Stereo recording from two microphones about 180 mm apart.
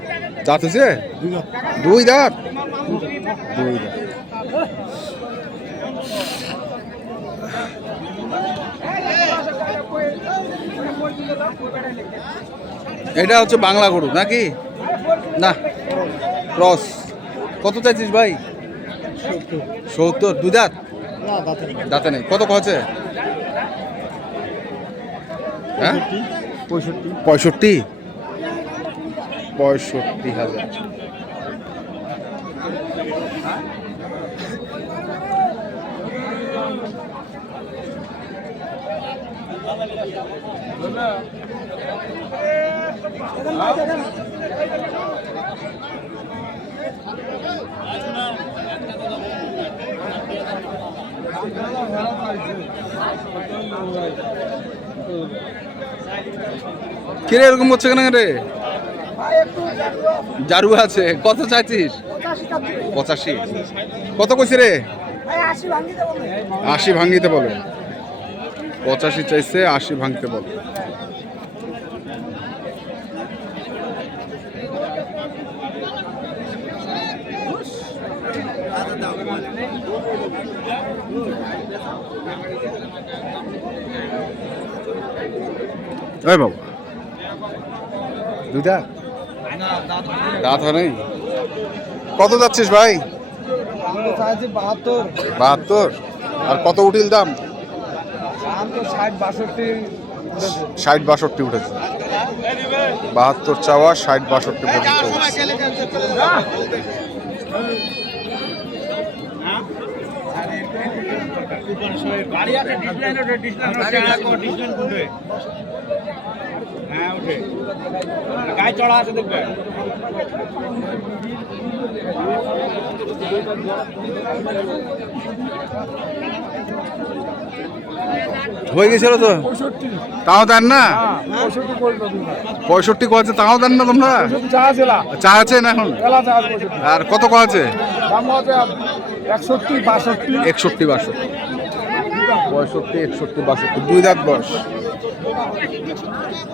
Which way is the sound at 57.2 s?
Centre (ahead or behind).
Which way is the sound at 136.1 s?
20° right (ahead or behind).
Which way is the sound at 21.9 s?
5° left (ahead or behind).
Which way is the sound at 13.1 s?
5° left (ahead or behind).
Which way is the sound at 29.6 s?
Centre (ahead or behind).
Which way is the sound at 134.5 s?
15° right (ahead or behind).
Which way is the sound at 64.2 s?
5° left (ahead or behind).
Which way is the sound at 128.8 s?
10° right (ahead or behind).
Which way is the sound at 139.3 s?
20° right (ahead or behind).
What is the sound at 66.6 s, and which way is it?
A man's voice, centre (ahead or behind).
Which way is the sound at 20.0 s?
5° left (ahead or behind).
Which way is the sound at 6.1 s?
Centre (ahead or behind).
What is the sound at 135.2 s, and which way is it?
A man's voice, centre (ahead or behind).